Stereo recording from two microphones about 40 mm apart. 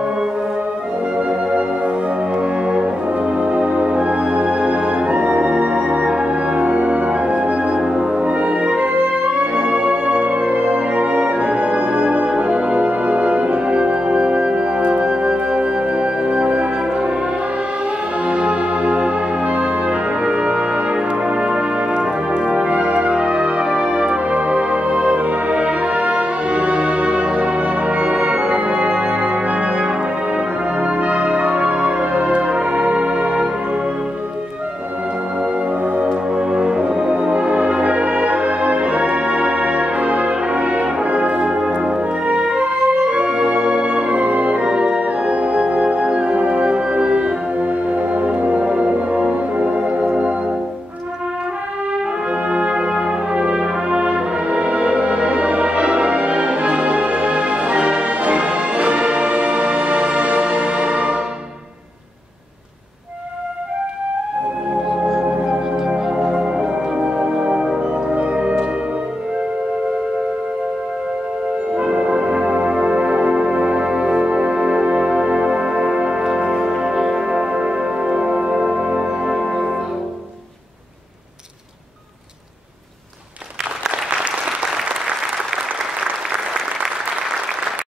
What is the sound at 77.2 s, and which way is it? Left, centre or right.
Music, right.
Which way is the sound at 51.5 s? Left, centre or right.
Right.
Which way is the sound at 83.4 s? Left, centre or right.
Right.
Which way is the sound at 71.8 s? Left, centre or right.
Right.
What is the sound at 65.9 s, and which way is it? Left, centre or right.
Music, centre.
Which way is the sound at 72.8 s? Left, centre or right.
Right.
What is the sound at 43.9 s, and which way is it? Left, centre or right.
Music, right.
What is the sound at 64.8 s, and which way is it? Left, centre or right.
Music, centre.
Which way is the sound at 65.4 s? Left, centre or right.
Centre.